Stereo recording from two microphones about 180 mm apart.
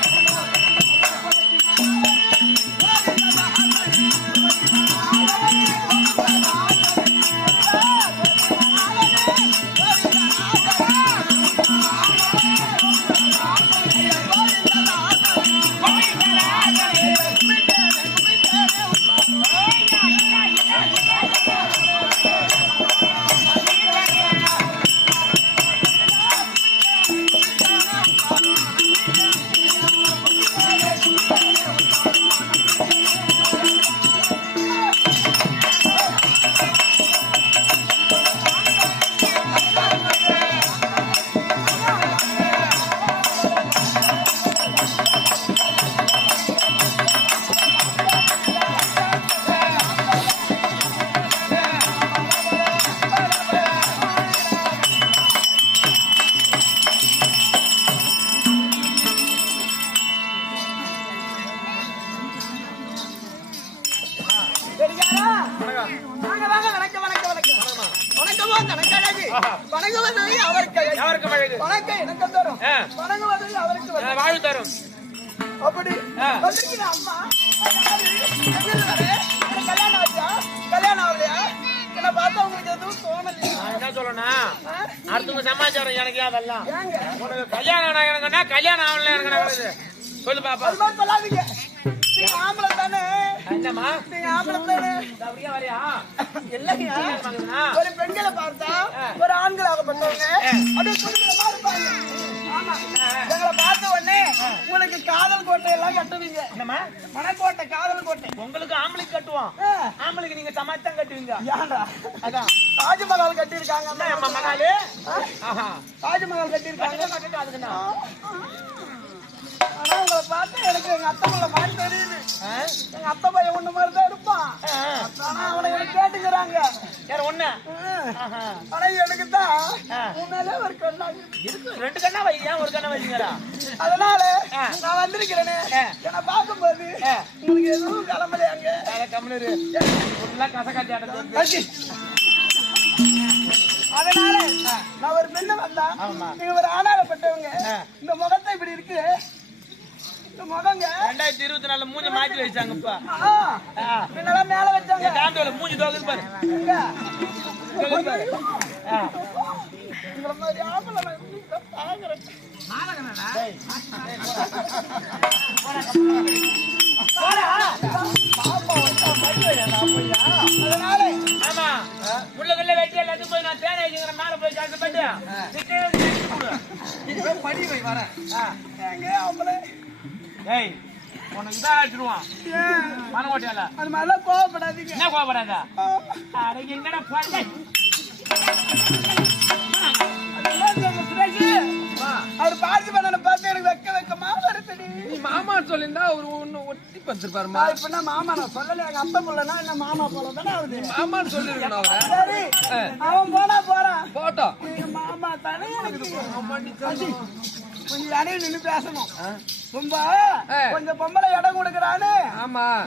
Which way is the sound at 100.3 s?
Centre (ahead or behind).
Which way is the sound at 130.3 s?
15° right (ahead or behind).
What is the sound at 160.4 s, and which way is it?
Speech, 20° right (ahead or behind).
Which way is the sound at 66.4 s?
10° right (ahead or behind).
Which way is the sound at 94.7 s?
5° left (ahead or behind).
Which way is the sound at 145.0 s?
15° right (ahead or behind).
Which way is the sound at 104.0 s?
35° right (ahead or behind).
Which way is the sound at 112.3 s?
5° right (ahead or behind).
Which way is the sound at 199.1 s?
15° left (ahead or behind).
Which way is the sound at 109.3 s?
15° right (ahead or behind).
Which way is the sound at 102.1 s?
Centre (ahead or behind).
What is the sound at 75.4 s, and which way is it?
Music, 10° left (ahead or behind).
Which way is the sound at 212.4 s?
10° left (ahead or behind).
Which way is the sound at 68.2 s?
Centre (ahead or behind).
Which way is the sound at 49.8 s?
Centre (ahead or behind).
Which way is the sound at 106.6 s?
10° right (ahead or behind).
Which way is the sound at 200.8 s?
Centre (ahead or behind).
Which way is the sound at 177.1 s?
5° right (ahead or behind).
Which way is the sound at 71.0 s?
10° left (ahead or behind).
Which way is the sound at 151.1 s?
5° left (ahead or behind).